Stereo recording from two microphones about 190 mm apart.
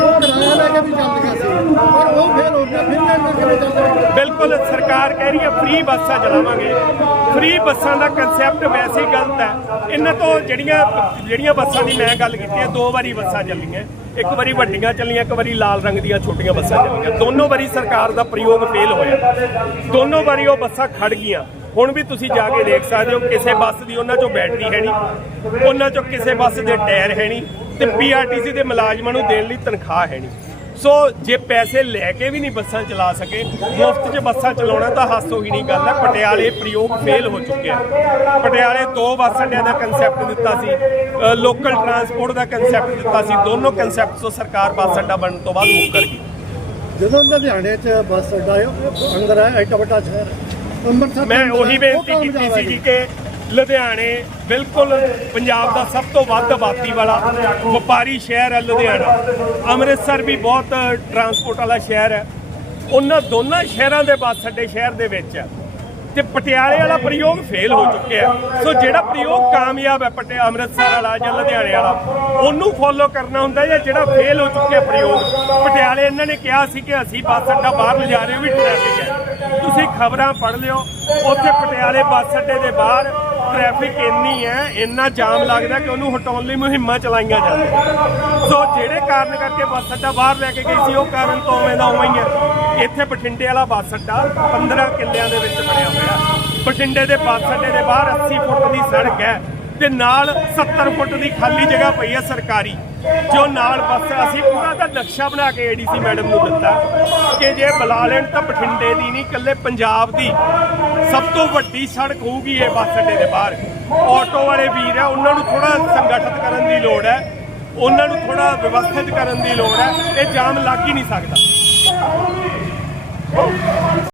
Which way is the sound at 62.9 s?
10° left (ahead or behind).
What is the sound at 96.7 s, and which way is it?
A man's voice, 10° left (ahead or behind).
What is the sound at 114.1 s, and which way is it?
A man's voice, 5° left (ahead or behind).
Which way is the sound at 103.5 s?
5° left (ahead or behind).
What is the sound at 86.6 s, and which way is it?
Speech, 10° left (ahead or behind).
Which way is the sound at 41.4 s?
5° left (ahead or behind).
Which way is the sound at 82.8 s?
10° left (ahead or behind).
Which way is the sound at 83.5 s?
10° left (ahead or behind).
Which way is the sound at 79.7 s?
10° left (ahead or behind).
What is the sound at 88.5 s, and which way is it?
A man's voice, 10° left (ahead or behind).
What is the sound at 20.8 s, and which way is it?
A man's voice, 10° left (ahead or behind).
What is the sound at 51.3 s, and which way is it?
A man's voice, 10° left (ahead or behind).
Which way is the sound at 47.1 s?
60° right (ahead or behind).